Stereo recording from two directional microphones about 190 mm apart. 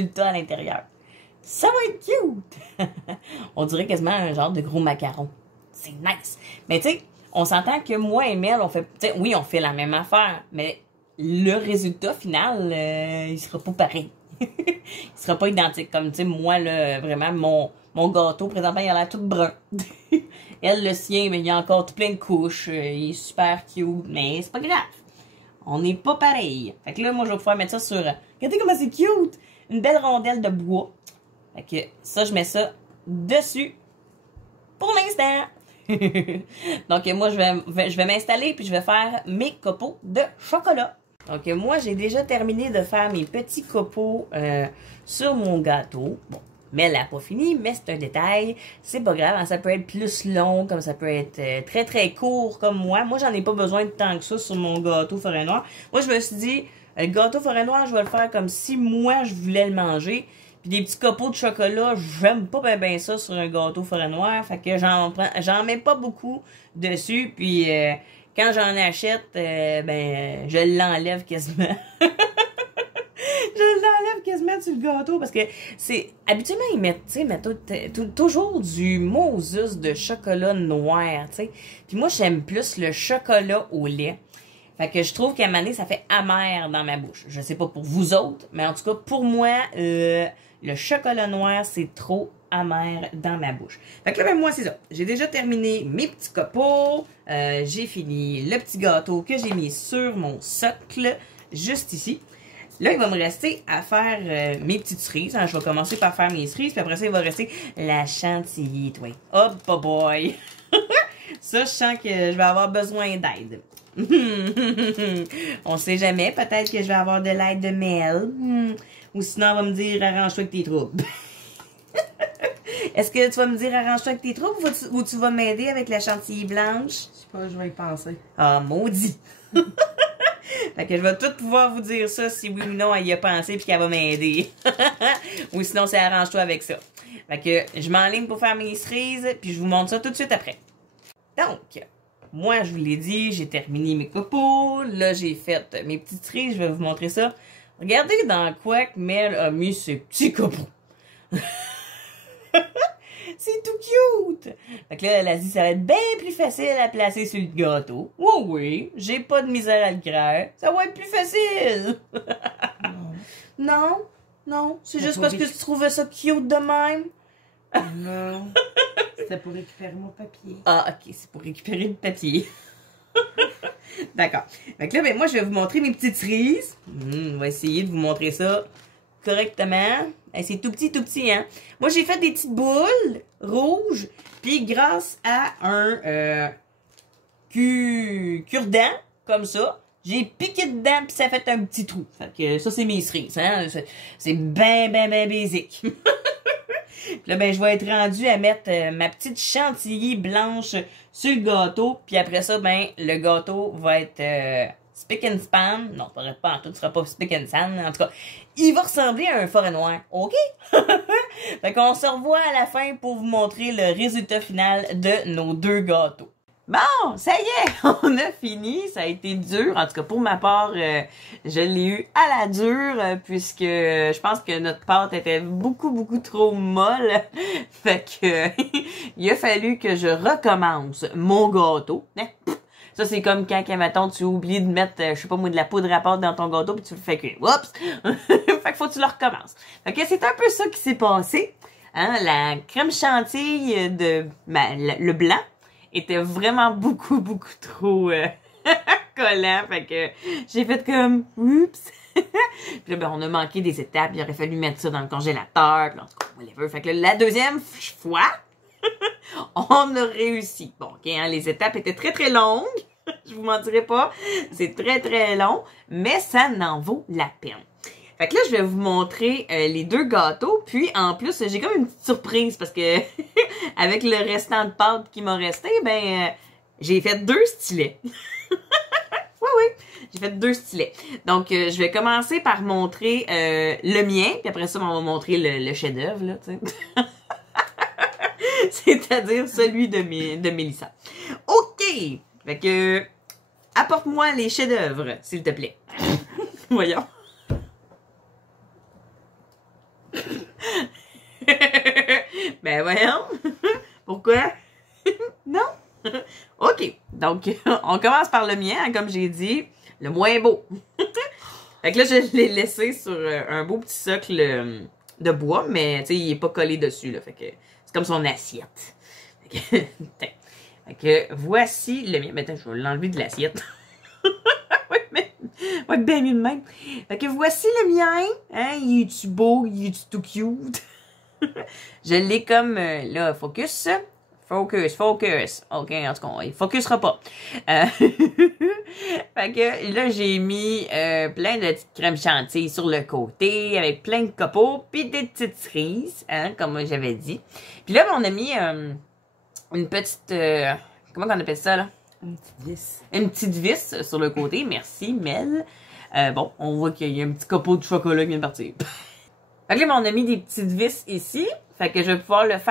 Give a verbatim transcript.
résultat à l'intérieur. Ça va être cute! On dirait quasiment un genre de gros macaron. C'est nice! Mais tu sais, on s'entend que moi et Mel, on fait, oui, on fait la même affaire, mais le résultat final, euh, il sera pas pareil. Il sera pas identique. Comme, tu sais, moi, là, vraiment, mon, mon gâteau, présentement, il a l'air tout brun. Elle, le sien, mais il y a encore tout plein de couches. Il est super cute, mais c'est pas grave. On n'est pas pareil. Fait que là, moi, je vais pouvoir mettre ça sur... Regardez comment c'est cute! Une belle rondelle de bois. Fait que ça, je mets ça dessus pour l'instant. Donc, moi, je vais, je vais m'installer puis je vais faire mes copeaux de chocolat. Donc, moi, j'ai déjà terminé de faire mes petits copeaux euh, sur mon gâteau. Bon, mais elle n'a pas fini, mais c'est un détail. C'est pas grave, hein, ça peut être plus long, comme ça peut être euh, très, très court comme moi. Moi, j'en ai pas besoin de tant que ça sur mon gâteau forêt noire. Moi, je me suis dit, le gâteau forêt noire, je vais le faire comme si moi, je voulais le manger. Puis des petits copeaux de chocolat, j'aime pas bien ben ça sur un gâteau forêt noire. Fait que j'en prends, j'en mets pas beaucoup dessus. Puis euh, quand j'en achète, euh, ben je l'enlève quasiment. Je l'enlève quasiment sur le gâteau parce que c'est habituellement ils mettent, tu sais, mettent toujours du Moses de chocolat noir, tu sais. Puis moi j'aime plus le chocolat au lait. Fait que je trouve qu'à un moment donné, ça fait amer dans ma bouche. Je sais pas pour vous autres, mais en tout cas, pour moi, euh, le chocolat noir, c'est trop amer dans ma bouche. Fait que là, ben, moi, c'est ça. J'ai déjà terminé mes petits copeaux. Euh, j'ai fini le petit gâteau que j'ai mis sur mon socle, juste ici. Là, il va me rester à faire euh, mes petites cerises. Hein. Je vais commencer par faire mes cerises, puis après ça, il va rester la chantilly, toi. Oh, boy! Ça, je sens que je vais avoir besoin d'aide. On sait jamais, peut-être que je vais avoir de l'aide de Mel. Hmm. Ou sinon, elle va me dire, arrange-toi avec tes troubles. Est-ce que tu vas me dire, arrange-toi avec tes troubles ou tu, ou tu vas m'aider avec la chantilly blanche? Je sais pas, je vais y penser. Ah, maudit! Fait que je vais tout pouvoir vous dire ça si oui ou non elle y a pensé puis qu'elle va m'aider. Ou sinon, c'est arrange-toi avec ça. Fait que je m'enligne pour faire mes cerises puis je vous montre ça tout de suite après. Donc, moi, je vous l'ai dit, j'ai terminé mes copeaux. Là, j'ai fait mes petites cerises. Je vais vous montrer ça. Regardez dans quoi que Mel a mis ses petits copeaux. C'est tout cute! Fait que là, elle a dit, ça va être bien plus facile à placer sur le gâteau. Oh oui, j'ai pas de misère à le craindre. Ça va être plus facile! Non. Non? Non? C'est juste parce que tu trouvais ça cute de même? Non. C'était pour récupérer mon papier. Ah, ok, c'est pour récupérer le papier. D'accord. Fait que là, ben, moi, je vais vous montrer mes petites cerises. Mmh, on va essayer de vous montrer ça correctement. Hey, c'est tout petit, tout petit, hein. Moi, j'ai fait des petites boules rouges. Puis, grâce à un, euh, cul, cure-dent, comme ça. J'ai piqué dedans pis ça fait un petit trou. Fait que ça, c'est mes cerises, hein. C'est ben, ben, ben basique. Puis là, ben, je vais être rendue à mettre euh, ma petite chantilly blanche sur le gâteau. Puis après ça, ben, le gâteau va être euh, spick and span. Non, pas, pas en tout, ce sera pas spick and span. En tout cas, il va ressembler à un forêt noir. OK? Fait qu'on se revoit à la fin pour vous montrer le résultat final de nos deux gâteaux. Bon, ça y est, on a fini. Ça a été dur. En tout cas, pour ma part, euh, je l'ai eu à la dure euh, puisque euh, je pense que notre pâte était beaucoup, beaucoup trop molle. Fait que euh, il a fallu que je recommence mon gâteau. Ça, c'est comme quand, mettons, tu oublies de mettre, euh, je sais pas moi, de la poudre à pâte dans ton gâteau puis tu le fais cuire. Oups! Fait qu'il faut que tu le recommences. Fait que c'est un peu ça qui s'est passé. Hein? La crème chantilly de ben, le blanc était vraiment beaucoup, beaucoup trop euh, collant. Fait que j'ai fait comme, oups! Puis là, ben, on a manqué des étapes. Il aurait fallu mettre ça dans le congélateur. Puis en tout cas, whatever. Fait que là, la deuxième fois, on a réussi. Bon, ok, hein, les étapes étaient très, très longues. Je vous mentirai pas. C'est très, très long. Mais ça n'en vaut la peine. Fait que là, je vais vous montrer euh, les deux gâteaux. Puis, en plus, j'ai comme une petite surprise parce que avec le restant de pâte qui m'a resté, ben, euh, j'ai fait deux stylets. Oui, oui, j'ai fait deux stylets. Donc, euh, je vais commencer par montrer euh, le mien. Puis après ça, on va montrer le, le chef-d'œuvre, là, tu sais. C'est-à-dire celui de, de Mélissa. OK! Fait que, apporte-moi les chefs-d'œuvre, s'il te plaît. Voyons. Ben voyons. Pourquoi? Non? OK. Donc, on commence par le mien, hein, comme j'ai dit. Le moins beau. Fait que là, je l'ai laissé sur un beau petit socle de bois, mais tu sais, il n'est pas collé dessus, là. Fait que c'est comme son assiette. Fait que, fait que voici le mien. Mais attends, je vais l'enlever de l'assiette. Oui, mais va être bien mieux de même. Fait que voici le mien. Hein, il est-tu beau? Il est-tu tout cute? Je l'ai comme, euh, là, focus. Focus, focus. OK, en tout cas, il focusera pas. Euh, fait que là, j'ai mis euh, plein de petites crèmes chantilly sur le côté, avec plein de copeaux, puis des petites cerises, hein, comme j'avais dit. Puis là, on a mis euh, une petite... Euh, comment on appelle ça, là? Une petite vis. Une petite vis sur le côté. Merci, Mel. Euh, bon, on voit qu'il y a un petit copeau de chocolat qui vient de partir. Fait que là, on a mis des petites vis ici. Fait que je vais pouvoir le faire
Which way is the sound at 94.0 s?
50° right (ahead or behind).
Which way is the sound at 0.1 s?
35° right (ahead or behind).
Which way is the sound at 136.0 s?
50° right (ahead or behind).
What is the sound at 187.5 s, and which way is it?
Speech, 40° right (ahead or behind).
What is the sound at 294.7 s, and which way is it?
Speech, centre (ahead or behind).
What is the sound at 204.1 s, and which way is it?
A child's voice, 45° right (ahead or behind).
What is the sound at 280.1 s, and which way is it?
Speech, centre (ahead or behind).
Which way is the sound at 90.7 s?
40° right (ahead or behind).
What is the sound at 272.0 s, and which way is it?
Speech, centre (ahead or behind).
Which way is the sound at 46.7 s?
45° right (ahead or behind).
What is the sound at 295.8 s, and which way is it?
Sneeze, 15° right (ahead or behind).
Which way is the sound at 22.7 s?
30° right (ahead or behind).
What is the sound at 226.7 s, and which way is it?
Speech, centre (ahead or behind).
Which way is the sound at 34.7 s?
35° right (ahead or behind).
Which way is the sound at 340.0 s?
Centre (ahead or behind).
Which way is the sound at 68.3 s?
45° right (ahead or behind).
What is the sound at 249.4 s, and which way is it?
Speech, centre (ahead or behind).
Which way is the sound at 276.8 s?
Centre (ahead or behind).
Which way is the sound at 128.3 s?
50° right (ahead or behind).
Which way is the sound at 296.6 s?
Centre (ahead or behind).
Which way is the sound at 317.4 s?
Centre (ahead or behind).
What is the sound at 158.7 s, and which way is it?
Speech, 40° right (ahead or behind).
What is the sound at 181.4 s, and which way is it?
Speech, 50° right (ahead or behind).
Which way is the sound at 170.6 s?
55° right (ahead or behind).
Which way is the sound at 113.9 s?
50° right (ahead or behind).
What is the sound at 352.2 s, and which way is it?
A woman's voice, 15° right (ahead or behind).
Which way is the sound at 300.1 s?
5° right (ahead or behind).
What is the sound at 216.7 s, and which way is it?
Speech, centre (ahead or behind).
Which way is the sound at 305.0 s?
Centre (ahead or behind).